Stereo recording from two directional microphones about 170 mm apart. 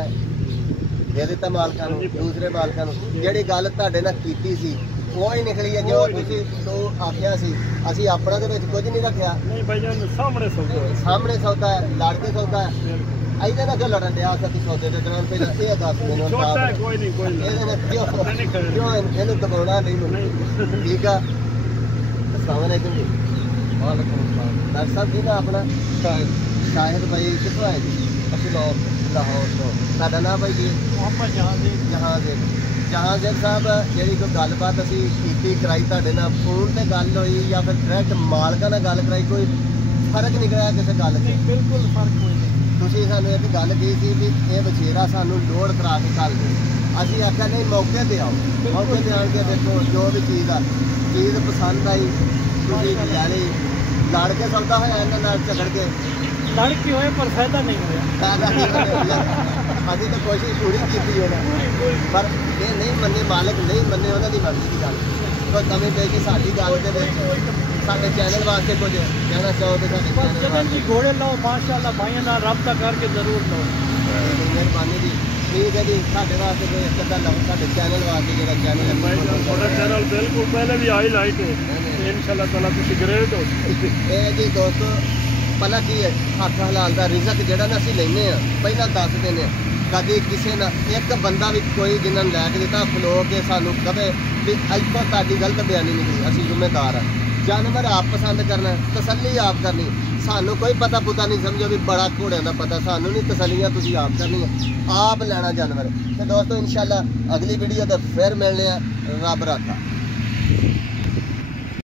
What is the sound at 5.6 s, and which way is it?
Speech, 5° right (ahead or behind).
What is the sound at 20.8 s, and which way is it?
Speech, centre (ahead or behind).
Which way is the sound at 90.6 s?
Centre (ahead or behind).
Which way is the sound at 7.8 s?
20° right (ahead or behind).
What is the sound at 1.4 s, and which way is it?
Speech, 5° right (ahead or behind).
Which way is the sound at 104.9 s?
20° right (ahead or behind).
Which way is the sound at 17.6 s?
25° right (ahead or behind).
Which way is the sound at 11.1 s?
Centre (ahead or behind).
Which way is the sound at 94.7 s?
Centre (ahead or behind).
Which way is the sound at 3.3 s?
5° right (ahead or behind).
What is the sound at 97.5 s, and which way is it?
Speech, centre (ahead or behind).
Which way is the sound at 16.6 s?
10° right (ahead or behind).